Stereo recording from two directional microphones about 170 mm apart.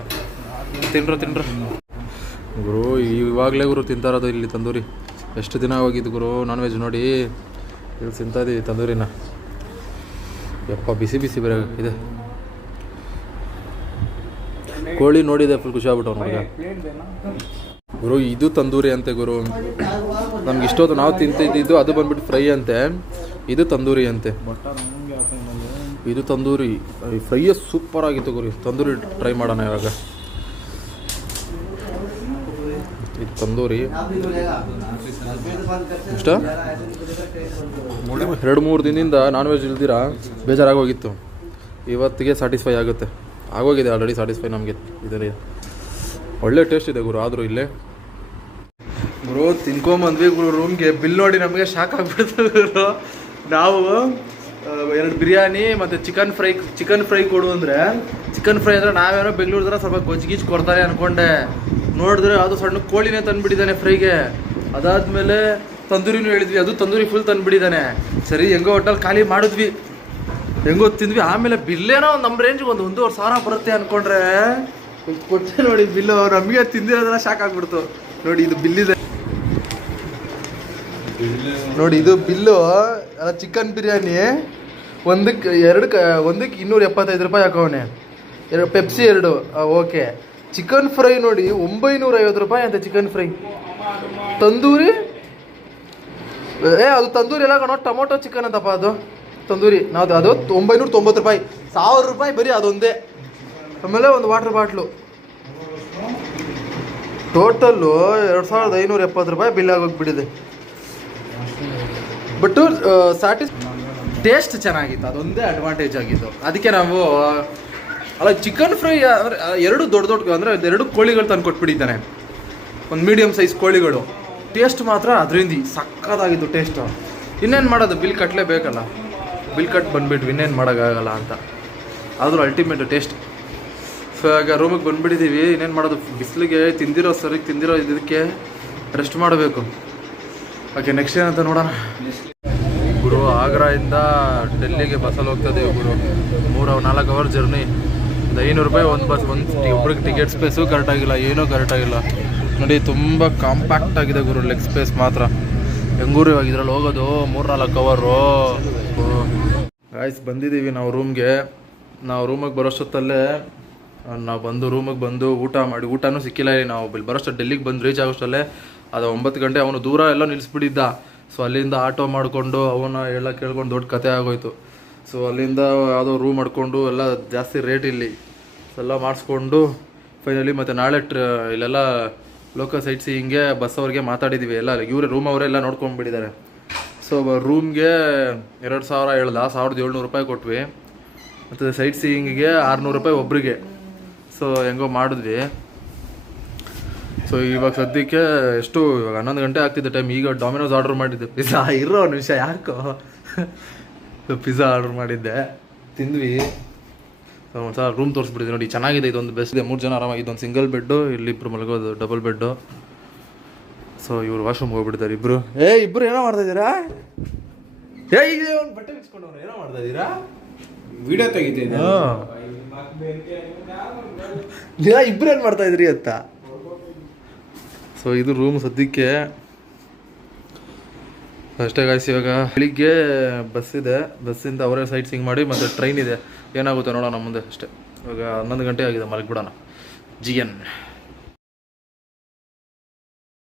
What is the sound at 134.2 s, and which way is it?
A man's voice, 5° right (ahead or behind).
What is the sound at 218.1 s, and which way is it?
A man's voice, 15° right (ahead or behind).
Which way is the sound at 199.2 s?
10° right (ahead or behind).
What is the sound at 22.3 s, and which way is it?
A man's voice, centre (ahead or behind).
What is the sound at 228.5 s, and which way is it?
Speech, 15° right (ahead or behind).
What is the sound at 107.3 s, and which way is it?
A man's voice, 5° right (ahead or behind).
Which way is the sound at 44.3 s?
Centre (ahead or behind).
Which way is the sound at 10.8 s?
Centre (ahead or behind).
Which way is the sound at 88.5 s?
5° right (ahead or behind).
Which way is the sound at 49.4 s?
10° right (ahead or behind).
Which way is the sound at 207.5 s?
5° right (ahead or behind).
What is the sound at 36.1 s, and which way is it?
A man's voice, 5° left (ahead or behind).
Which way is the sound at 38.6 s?
5° right (ahead or behind).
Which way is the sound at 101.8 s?
5° left (ahead or behind).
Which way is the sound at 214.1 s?
10° right (ahead or behind).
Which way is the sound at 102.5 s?
5° right (ahead or behind).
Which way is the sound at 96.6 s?
10° right (ahead or behind).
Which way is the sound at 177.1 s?
10° right (ahead or behind).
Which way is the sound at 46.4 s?
Centre (ahead or behind).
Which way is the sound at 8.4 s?
5° left (ahead or behind).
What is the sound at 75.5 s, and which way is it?
A man's voice, 35° right (ahead or behind).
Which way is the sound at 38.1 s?
5° left (ahead or behind).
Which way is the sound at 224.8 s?
25° right (ahead or behind).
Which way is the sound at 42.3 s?
5° right (ahead or behind).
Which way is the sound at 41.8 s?
10° left (ahead or behind).